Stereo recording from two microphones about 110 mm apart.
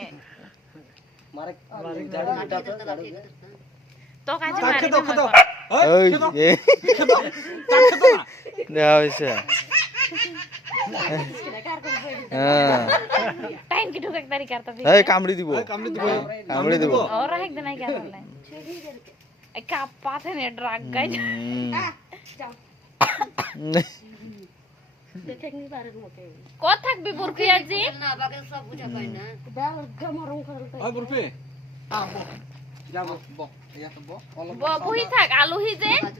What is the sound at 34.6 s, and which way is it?
Speech, 15° right (ahead or behind).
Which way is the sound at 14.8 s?
30° left (ahead or behind).